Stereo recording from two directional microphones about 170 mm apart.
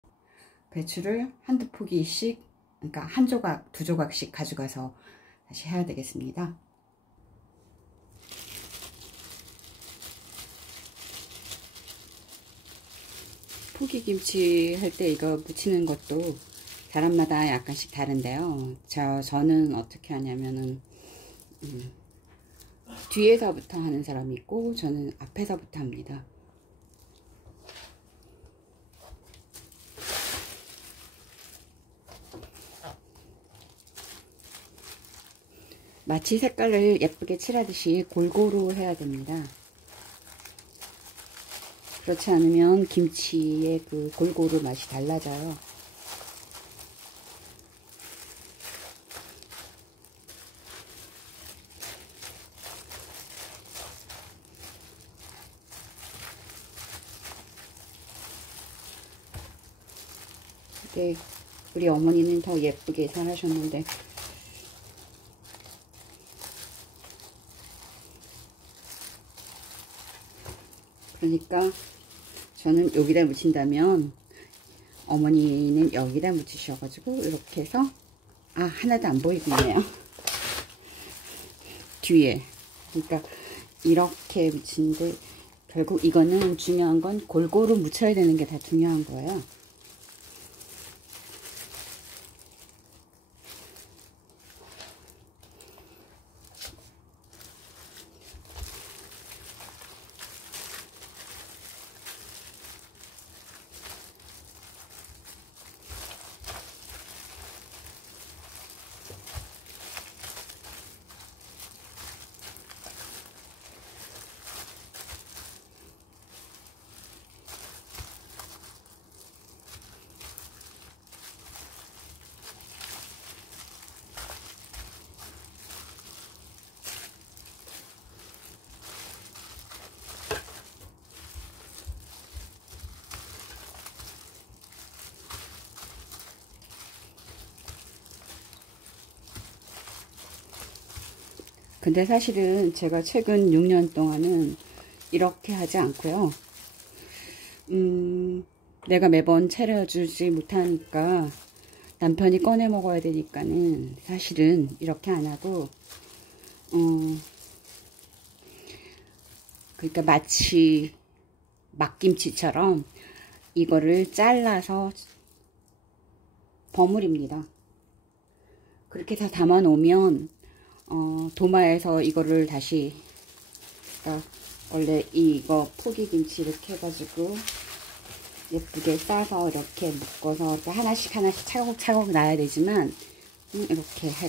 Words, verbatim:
배추를 한두 포기씩, 그러니까 한 조각, 두 조각씩 가져가서 다시 해야 되겠습니다. 포기김치 할 때 이거 무치는 것도 사람마다 약간씩 다른데요. 저, 저는 어떻게 하냐면은, 음, 뒤에서부터 하는 사람이 있고, 저는 앞에서부터 합니다. 마치 색깔을 예쁘게 칠하듯이 골고루 해야 됩니다. 그렇지 않으면 김치의 그 골고루 맛이 달라져요. 네, 우리 어머니는 더 예쁘게 잘하셨는데 그러니까 저는 여기다 묻힌다면 어머니는 여기다 묻히셔가지고 이렇게 해서, 아, 하나도 안 보이고 있네요. 뒤에. 그러니까 이렇게 묻히는데 결국 이거는 중요한 건 골고루 묻혀야 되는 게 다 중요한 거예요. 근데 사실은 제가 최근 육 년 동안은 이렇게 하지 않고요. 음, 내가 매번 차려주지 못하니까 남편이 꺼내 먹어야 되니까는 사실은 이렇게 안 하고, 어, 그러니까 마치 막김치처럼 이거를 잘라서 버무립니다. 그렇게 다 담아 놓으면 어, 도마에서 이거를 다시, 그러니까 원래 이거 포기김치 이렇게 해가지고 예쁘게 싸서 이렇게 묶어서 이렇게 하나씩 하나씩 차곡차곡 놔야 되지만, 음, 이렇게 해,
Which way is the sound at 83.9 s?
55° right (ahead or behind).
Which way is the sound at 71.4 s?
45° right (ahead or behind).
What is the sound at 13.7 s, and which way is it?
Speech, 55° right (ahead or behind).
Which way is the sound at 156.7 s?
55° right (ahead or behind).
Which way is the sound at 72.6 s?
65° right (ahead or behind).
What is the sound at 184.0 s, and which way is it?
Speech, 55° right (ahead or behind).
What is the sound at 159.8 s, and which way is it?
Speech, 60° right (ahead or behind).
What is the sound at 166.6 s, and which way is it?
Speech, 50° right (ahead or behind).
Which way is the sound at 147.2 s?
55° right (ahead or behind).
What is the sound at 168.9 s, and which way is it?
Speech, 50° right (ahead or behind).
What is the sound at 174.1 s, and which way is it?
Speech, 55° right (ahead or behind).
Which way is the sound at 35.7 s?
55° right (ahead or behind).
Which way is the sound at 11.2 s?
35° right (ahead or behind).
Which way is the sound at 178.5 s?
50° right (ahead or behind).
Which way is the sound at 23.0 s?
60° right (ahead or behind).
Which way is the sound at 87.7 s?
45° right (ahead or behind).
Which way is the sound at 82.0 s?
60° right (ahead or behind).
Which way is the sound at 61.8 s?
55° right (ahead or behind).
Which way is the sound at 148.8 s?
60° right (ahead or behind).